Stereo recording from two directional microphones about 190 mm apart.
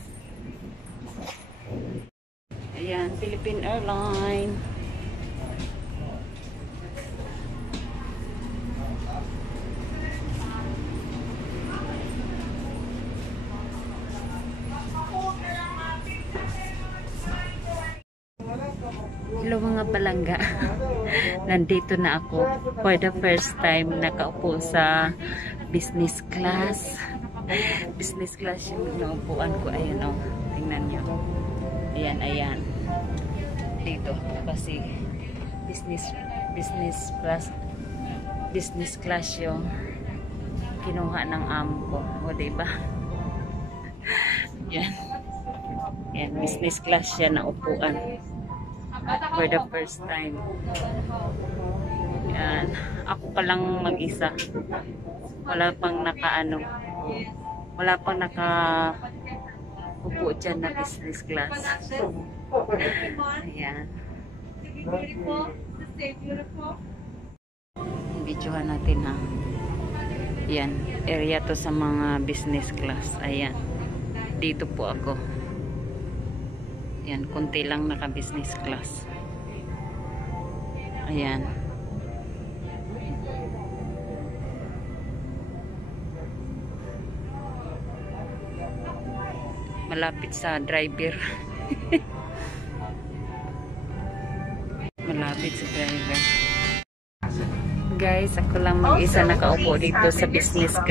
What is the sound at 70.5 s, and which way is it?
Speech, 10° left (ahead or behind).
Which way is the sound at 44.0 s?
15° right (ahead or behind).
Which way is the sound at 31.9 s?
30° right (ahead or behind).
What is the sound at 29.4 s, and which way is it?
Speech, 25° right (ahead or behind).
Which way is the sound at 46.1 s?
35° right (ahead or behind).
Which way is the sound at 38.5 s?
Centre (ahead or behind).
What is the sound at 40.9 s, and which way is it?
Speech, 10° right (ahead or behind).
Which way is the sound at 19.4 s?
10° right (ahead or behind).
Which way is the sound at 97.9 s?
10° right (ahead or behind).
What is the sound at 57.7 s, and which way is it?
Speech, 10° right (ahead or behind).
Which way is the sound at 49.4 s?
15° right (ahead or behind).